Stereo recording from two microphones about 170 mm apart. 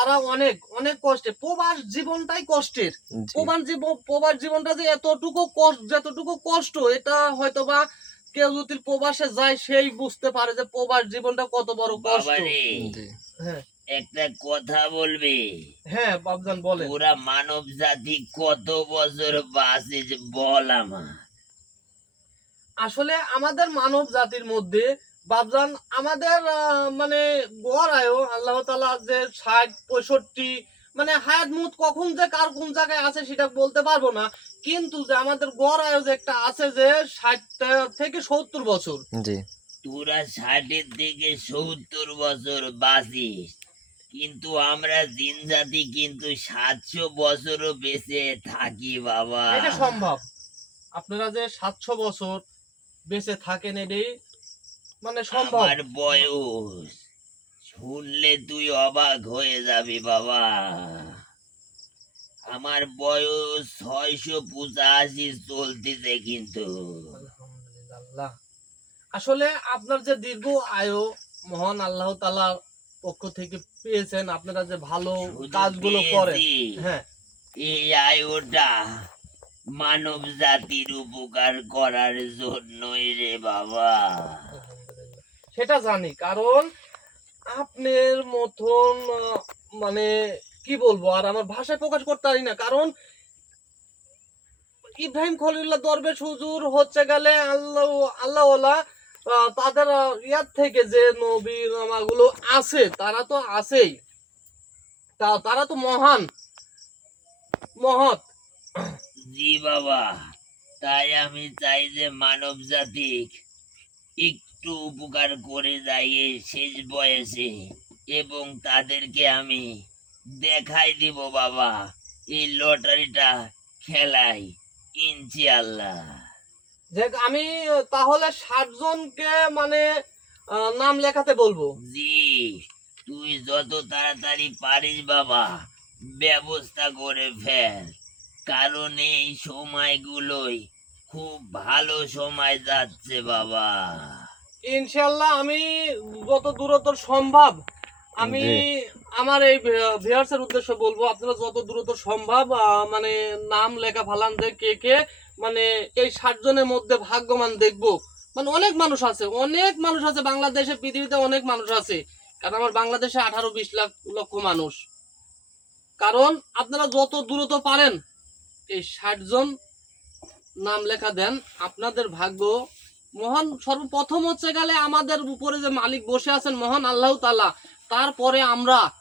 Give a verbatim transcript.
তারা অনেক অনেক কষ্টে, প্রবাস জীবনটাই কষ্টের। প্রবাস জীবন প্রবাস জীবনটা যে এতটুকু কষ্ট, যতটুকু কষ্ট, এটা হয়তো বা কেউ যদি প্রবাসে যায় সেই বুঝতে পারে যে প্রবাস জীবনটা কত বড় কষ্ট। হ্যাঁ, একটা কথা বলবি? হ্যাঁ বাবজান বলে। পুরা মানব জাতি কত বছর বাঁচে বল আমার? আসলে আমাদের মানব জাতির মধ্যে বাবজান আমাদের মানে গড় আয়ু আল্লাহ তাআলা যে ষাট পঁয়ষট্টি, মানে হায়াত মুত কখন যে কার কোন জায়গায় আছে সেটা বলতে পারবো না, কিন্তু যে আমাদের গড় আয়ু যে একটা আছে যে ষাট থেকে সত্তর বছর। জি, তোরা ষাটের থেকে সত্তর বছর বাঁচিস, কিন্তু আমরা জিন জাতি কিন্তু সাতশো বছরও বেঁচে থাকি বাবা। এটা সম্ভব? আপনারা যে সাতশো বছর বেঁচে থাকেন এটাই মানে সম্ভব। আমার বয়স শুনলে তুই অবাক হয়ে যাবি বাবা। আমার বয়স ছয়শো পঁচাশি চলতেছে কিন্তু। আসলে আপনার যে দীর্ঘ আয়ু মহান আল্লাহ তাআলার পক্ষ থেকে পেয়েছেন, আপনারা যে ভালো কাজগুলো করেন, হ্যাঁ, এই আয়ুটা মানব জাতির উপকার করার জন্যই রে বাবা। সেটা জানি, কারণ আপনার মতন মানে কি বলবো আর আমার ভাষায় প্রকাশ করতে পারি না। কারণ ইব্রাহিম খলিলুল্লাহ দরবেশ হুজুর হচ্ছে গেলে আল্লাহ আল্লাহওয়ালা, তাদের ইয়ার থেকে যে নবী নামাগুলো আছে তারা তো আছেই, তা তারা তো মহান মহৎ। জি বাবা, তাই আমি চাই যে মানব জাতি একটু উপকার করে যায় শেষ বয়সে, এবং তাদেরকে আমি দেখাই দিব বাবা এই লটারিটা খেলাই ইনশাআল্লাহ। যে আমি তাহলে ষাট জনকে মানে নাম লেখাতে বলবো। জি, তুই যত তাড়াতাড়ি পারিস বাবা ব্যবস্থা করে ফেল, কারণ এই সময়গুলোই খুব ভালো সময় যাচ্ছে বাবা। ইনশাআল্লাহ আমি যত দূরতর সম্ভব আমি আমার এই ভিউয়ার্সের উদ্দেশ্যে বলবো, আপনারা যত দূরতর সম্ভব মানে নাম লেখা ফালান দে কে কে মানে এই ষাট জনের মধ্যে ভাগ্যবান দেখবো। মানে অনেক মানুষ আছে, অনেক মানুষ আছে বাংলাদেশে, পৃথিবীতে অনেক মানুষ আছে, কারণ আমার বাংলাদেশে আঠারো বিশ লাখ লক্ষ মানুষ। কারণ আপনারা যত দূরত পারেন এই ষাট জন নাম লেখা দেন, আপনাদের ভাগ্য মহান। সর্বপ্রথম হচ্ছে গেলে আমাদের উপরে যে মালিক বসে আছেন মহান আল্লাহ তাআলা, তারপরে আমরা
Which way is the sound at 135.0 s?
20° left (ahead or behind).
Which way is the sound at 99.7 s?
5° right (ahead or behind).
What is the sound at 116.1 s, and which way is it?
Speech, 70° left (ahead or behind).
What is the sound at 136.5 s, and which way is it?
Speech, 20° left (ahead or behind).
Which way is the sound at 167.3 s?
5° right (ahead or behind).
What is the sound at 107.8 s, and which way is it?
Speech, 5° right (ahead or behind).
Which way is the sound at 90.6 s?
15° left (ahead or behind).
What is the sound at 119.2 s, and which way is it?
Speech, 25° left (ahead or behind).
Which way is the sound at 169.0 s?
10° right (ahead or behind).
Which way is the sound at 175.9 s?
10° right (ahead or behind).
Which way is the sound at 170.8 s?
10° right (ahead or behind).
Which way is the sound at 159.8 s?
5° right (ahead or behind).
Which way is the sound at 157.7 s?
10° right (ahead or behind).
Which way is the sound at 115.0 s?
25° left (ahead or behind).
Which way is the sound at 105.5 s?
10° left (ahead or behind).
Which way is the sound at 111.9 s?
25° left (ahead or behind).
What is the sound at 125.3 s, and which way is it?
Speech, 25° left (ahead or behind).